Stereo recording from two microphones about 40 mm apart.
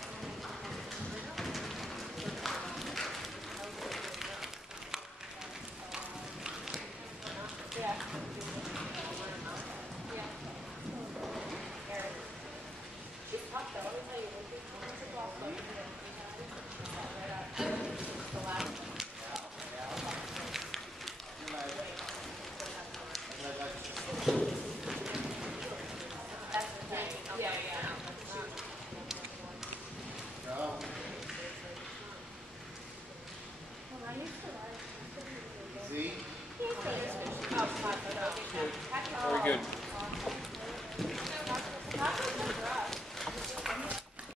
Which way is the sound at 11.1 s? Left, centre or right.
Centre.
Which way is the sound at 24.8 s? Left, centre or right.
Centre.